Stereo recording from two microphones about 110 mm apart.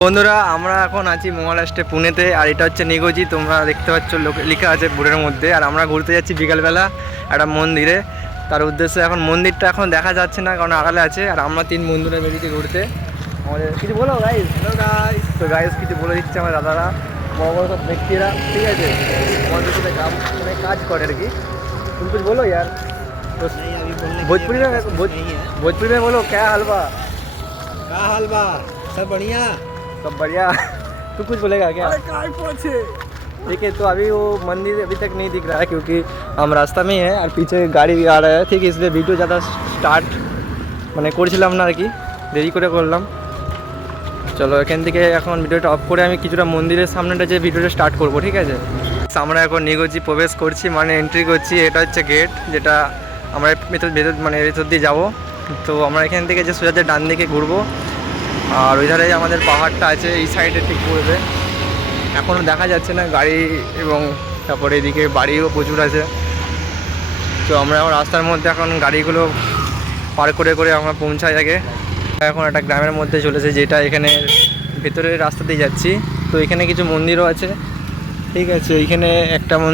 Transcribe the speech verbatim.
বন্ধুরা আমরা এখন আছি মহারাষ্ট্রে পুনেতে, আর এটা হচ্ছে নিগোজি। তোমরা দেখতে পাচ্ছ লেখা আছে বোর্ডের মধ্যে। আর আমরা ঘুরতে যাচ্ছি বিকালবেলা একটা মন্দিরে, তার উদ্দেশ্যে এখন মন্দিরটা এখন দেখা যাচ্ছে না কারণ আড়ালে আছে। আর আমরা তিন বন্ধুরা বেরিয়েছি ঘুরতে। আমাদের কিছু বলো গাইস? Hello guys. তো গাইস কিছু বলে দিচ্ছে আমার দাদারা, বড় বড় সব ব্যক্তিরা, ঠিক আছে, আমাদের সাথে কাম মানে কাজ করে আর কি। তুমি কিছু বলো यार? तो भोजपुरी में भोजपुरी में बोलो, क्या हलवा क्या हलवा सब बढ़िया सब बढ़िया। तू कुछ बोलेगा क्या? ठीक है, तो अभी वो मंदिर अभी तक नहीं दिख रहा है क्योंकि हम रास्ता में ही है और पीछे गाड़ी भी आ रहा है, ठीक है, इसलिए वीडियो ज़्यादा स्टार्ट মানে করছিলাম না আর কি, দেরি করে করলাম। চলো এখান থেকে এখন ভিডিওটা অফ করে আমি কিছুটা মন্দিরের সামনেটা যে ভিডিওটা স্টার্ট করব, ঠিক আছে। আমরা এখন নিগোজি প্রবেশ করছি, মানে এন্ট্রি করছি। এটা হচ্ছে গেট, যেটা আমরা ভেতর ভেতর মানে ভেতর দিয়ে যাবো। তো আমরা এখান থেকে যে সোজা ডান দিকে ঘুরবো, আর ওই ধারে আমাদের পাহাড়টা আছে এই সাইডে ঠিক পড়বে। এখনও দেখা যাচ্ছে না গাড়ি, এবং তারপরে এদিকে বাড়িও প্রচুর আছে। তো আমরা এখন রাস্তার মধ্যে এখন গাড়িগুলো পার করে করে আমরা পৌঁছাই আগে। এখন একটা গ্রামের মধ্যে চলেছে, যেটা এখানে ভেতরের রাস্তা দিয়ে যাচ্ছি। তো এখানে কিছু মন্দিরও আছে, ঠিক আছে। ওইখানে একটা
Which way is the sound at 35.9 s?
20° left (ahead or behind).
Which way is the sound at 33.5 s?
40° left (ahead or behind).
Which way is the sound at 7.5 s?
20° left (ahead or behind).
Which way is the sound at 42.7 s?
20° right (ahead or behind).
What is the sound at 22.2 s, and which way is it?
Speech, 30° left (ahead or behind).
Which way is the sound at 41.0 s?
10° left (ahead or behind).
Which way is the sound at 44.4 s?
5° right (ahead or behind).